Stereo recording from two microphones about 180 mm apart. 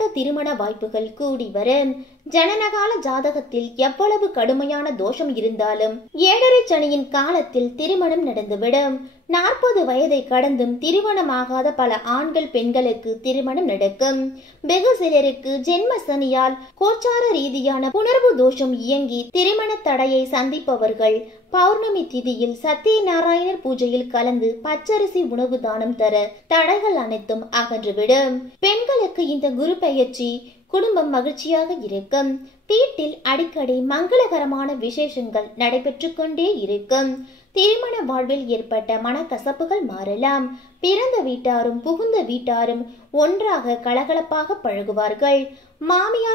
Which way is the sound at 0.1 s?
25° left (ahead or behind).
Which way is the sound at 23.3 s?
20° left (ahead or behind).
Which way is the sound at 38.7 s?
25° left (ahead or behind).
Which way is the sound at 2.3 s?
20° left (ahead or behind).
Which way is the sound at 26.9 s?
20° left (ahead or behind).